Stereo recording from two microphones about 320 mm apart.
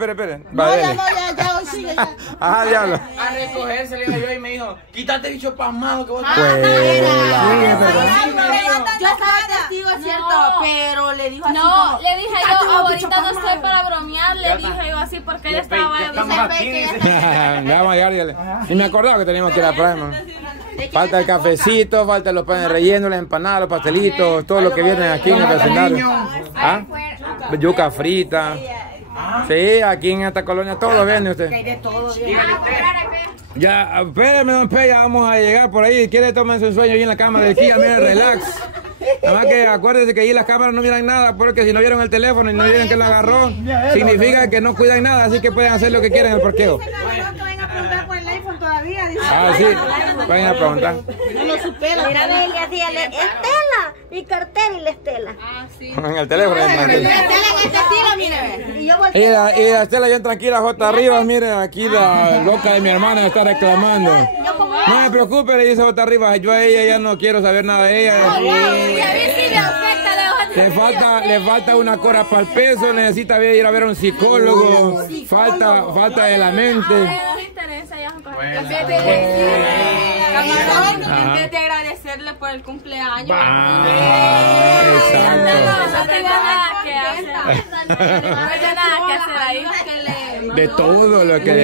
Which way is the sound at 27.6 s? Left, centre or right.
Centre.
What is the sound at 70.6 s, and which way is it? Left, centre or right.
A man's voice, right.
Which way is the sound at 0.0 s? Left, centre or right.
Centre.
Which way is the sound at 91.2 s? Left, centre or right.
Right.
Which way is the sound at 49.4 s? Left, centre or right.
Centre.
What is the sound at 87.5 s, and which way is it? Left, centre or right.
A man's voice, right.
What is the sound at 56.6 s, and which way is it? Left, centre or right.
A man's voice, right.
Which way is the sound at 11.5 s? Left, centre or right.
Centre.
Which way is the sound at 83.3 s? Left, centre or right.
Right.